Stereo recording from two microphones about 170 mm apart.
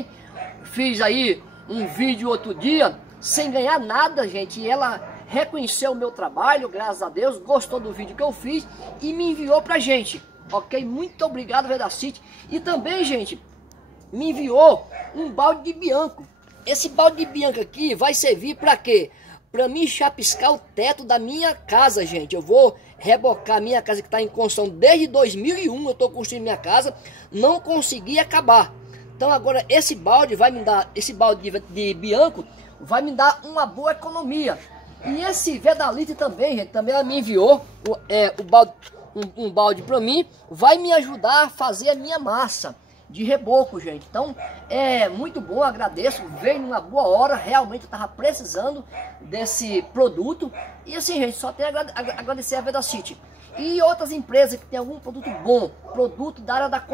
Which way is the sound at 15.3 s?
15° left (ahead or behind).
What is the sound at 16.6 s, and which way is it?
A woman's voice, 35° left (ahead or behind).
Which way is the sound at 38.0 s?
25° left (ahead or behind).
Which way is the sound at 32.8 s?
20° left (ahead or behind).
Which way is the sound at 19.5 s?
50° left (ahead or behind).